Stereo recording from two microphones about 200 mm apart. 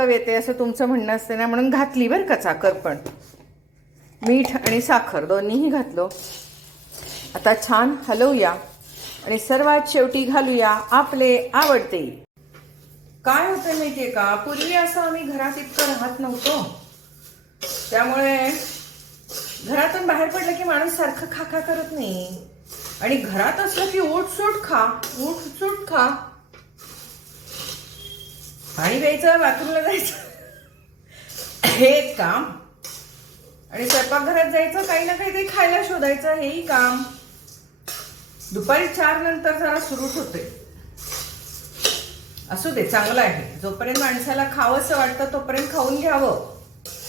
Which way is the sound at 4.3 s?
15° left (ahead or behind).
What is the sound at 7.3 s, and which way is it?
A woman's voice, 15° left (ahead or behind).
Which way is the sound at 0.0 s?
15° left (ahead or behind).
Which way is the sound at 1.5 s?
Centre (ahead or behind).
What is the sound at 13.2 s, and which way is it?
Speech, centre (ahead or behind).